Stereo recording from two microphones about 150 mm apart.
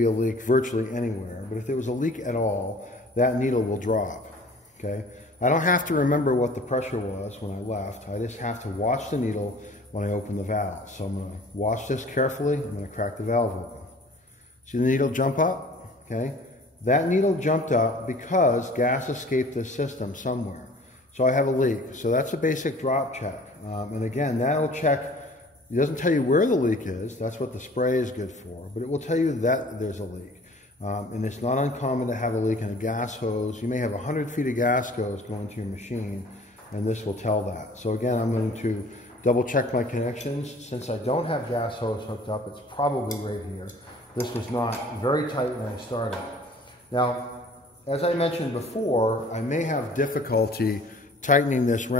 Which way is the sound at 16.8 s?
55° left (ahead or behind).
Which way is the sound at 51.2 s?
55° left (ahead or behind).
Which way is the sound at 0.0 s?
60° left (ahead or behind).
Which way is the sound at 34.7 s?
60° left (ahead or behind).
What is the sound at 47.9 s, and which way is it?
A man's voice, 40° left (ahead or behind).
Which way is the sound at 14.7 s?
60° left (ahead or behind).